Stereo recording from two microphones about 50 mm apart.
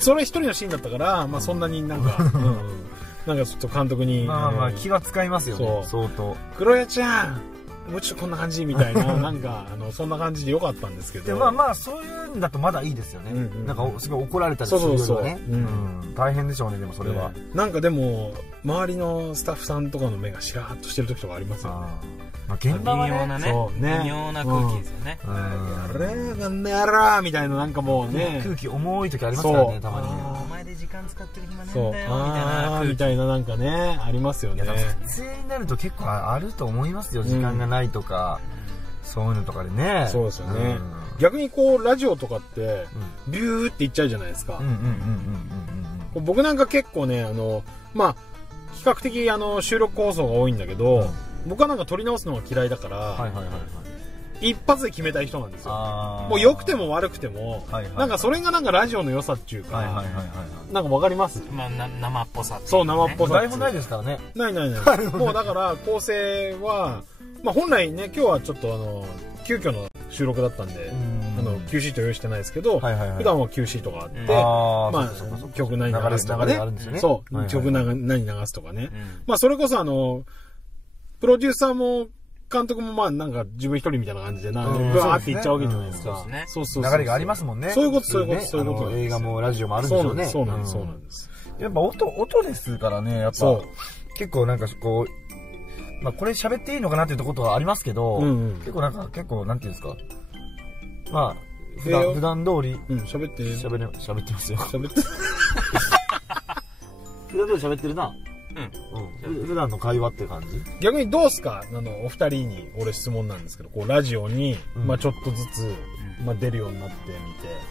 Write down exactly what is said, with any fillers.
それ一人のシーンだったから、まあそんなになんか、うん、なんかちょっと監督にまあまあ気は使いますよね。相当黒谷ちゃんもうちょっとこんな感じみたいななんかあのそんな感じでよかったんですけど、でまあまあそういうんだとまだいいですよね。うんうん、なんかすごい怒られたりするよね。そうそうそう、うん、大変でしょうね。でもそれは、ね、なんかでも周りのスタッフさんとかの目がしらーっとしてる時とかありますよね。まあ、現場はね、微妙なね、ね、微妙な空気ですよね。うん、あれなんだらみたいななんかもうね空気重い時ありますからね、たまに。お前で時間使ってる暇ねえんだよみたいなみたいななんかねありますよね。撮影になると結構あると思いますよ。時間がないとか、うん、そういうのとかでね。そうですよね。うん、逆にこうラジオとかってビューっていっちゃうじゃないですか。僕なんか結構ねあのまあ比較的あの収録放送が多いんだけど。うん、僕はなんか撮り直すのが嫌いだから、一発で決めたい人なんですよ。もう良くても悪くても、はいはい、なんかそれがなんかラジオの良さっていうか、なんかわかります？まあ生っぽさ、ね。そう生っぽさ。台本ないですからね。ないないない。もうだから構成は、まあ本来ね今日はちょっとあの急遽の収録だったんで、あの Q シート用意してないですけど、普段は Q シートがあって、まあ曲何流すとかね、そう曲何流すとかね、まあそれこそあの。プロデューサーも監督もまあなんか自分一人みたいな感じでなブワーっていっちゃうわけじゃないですか。そうそう流れがありますもんね。そういうことそういうことそういうこと。映画もラジオもあるんでしょうね。そうなんですそうなんです。やっぱ音音ですからね。やっぱ結構なんかこうまあこれ喋っていいのかなっていうところはありますけど、結構なんか結構なんていうんですか。まあ普段普段通り喋って喋れ喋ってますよ。喋って。普段通り喋ってるな。うん、普段の会話って感じ。逆にどうすかあのお二人に俺質問なんですけど、こうラジオに、うん、まあちょっとずつ、うん、まあ出るようになってみて、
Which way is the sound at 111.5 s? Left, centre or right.
Centre.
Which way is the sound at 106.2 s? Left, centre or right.
Centre.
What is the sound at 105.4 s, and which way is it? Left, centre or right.
Snicker, right.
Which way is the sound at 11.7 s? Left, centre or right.
Left.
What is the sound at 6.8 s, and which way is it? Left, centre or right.
Speech, centre.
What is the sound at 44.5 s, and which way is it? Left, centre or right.
Speech, centre.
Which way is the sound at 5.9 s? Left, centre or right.
Centre.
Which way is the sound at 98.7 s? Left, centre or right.
Left.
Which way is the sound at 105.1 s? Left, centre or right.
Centre.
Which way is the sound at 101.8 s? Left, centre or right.
Centre.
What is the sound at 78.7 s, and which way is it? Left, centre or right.
A man's voice, centre.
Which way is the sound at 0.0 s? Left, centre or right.
Centre.